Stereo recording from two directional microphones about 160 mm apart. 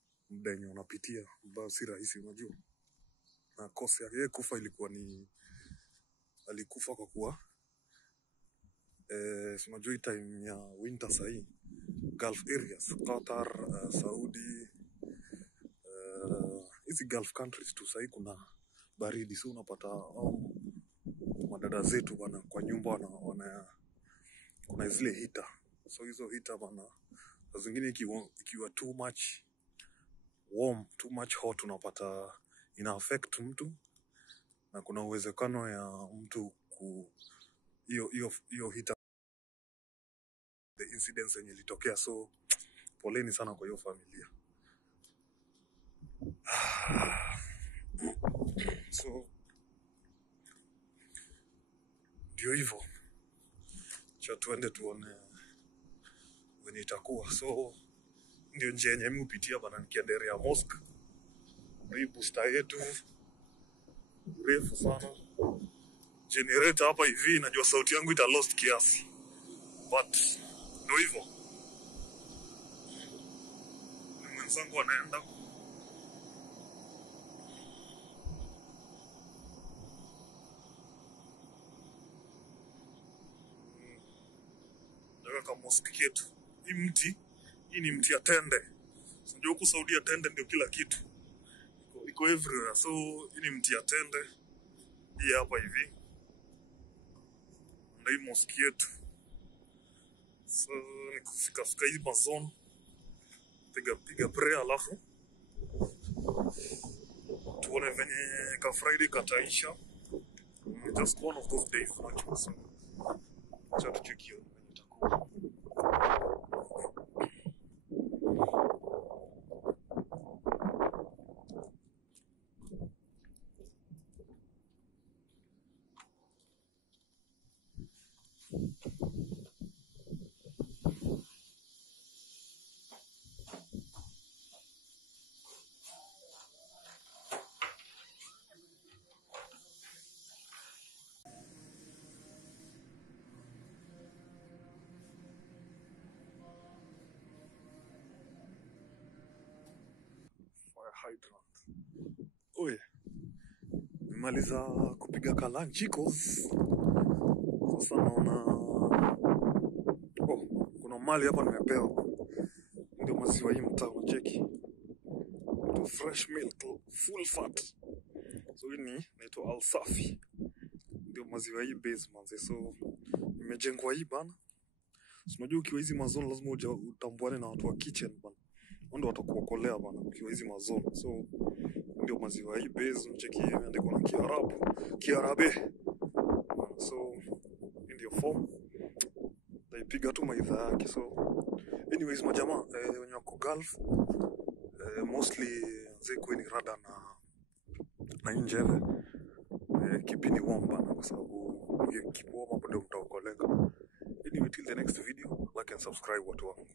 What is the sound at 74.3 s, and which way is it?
Speech, 5° left (ahead or behind).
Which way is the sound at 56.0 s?
Centre (ahead or behind).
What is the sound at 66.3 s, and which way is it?
Speech, 10° left (ahead or behind).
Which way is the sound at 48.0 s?
25° left (ahead or behind).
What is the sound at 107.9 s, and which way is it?
A man's voice, 15° left (ahead or behind).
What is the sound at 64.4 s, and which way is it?
Speech, 30° right (ahead or behind).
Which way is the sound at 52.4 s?
10° left (ahead or behind).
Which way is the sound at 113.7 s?
Centre (ahead or behind).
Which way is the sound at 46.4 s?
10° left (ahead or behind).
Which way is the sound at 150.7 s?
10° left (ahead or behind).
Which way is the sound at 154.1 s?
15° left (ahead or behind).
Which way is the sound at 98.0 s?
5° left (ahead or behind).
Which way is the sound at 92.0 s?
30° left (ahead or behind).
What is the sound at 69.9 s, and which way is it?
Speech, 25° left (ahead or behind).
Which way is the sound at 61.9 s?
Centre (ahead or behind).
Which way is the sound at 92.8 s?
Centre (ahead or behind).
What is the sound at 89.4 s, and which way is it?
Speech, 5° left (ahead or behind).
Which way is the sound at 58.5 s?
5° left (ahead or behind).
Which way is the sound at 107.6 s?
5° left (ahead or behind).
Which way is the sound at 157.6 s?
10° left (ahead or behind).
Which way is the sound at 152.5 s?
10° left (ahead or behind).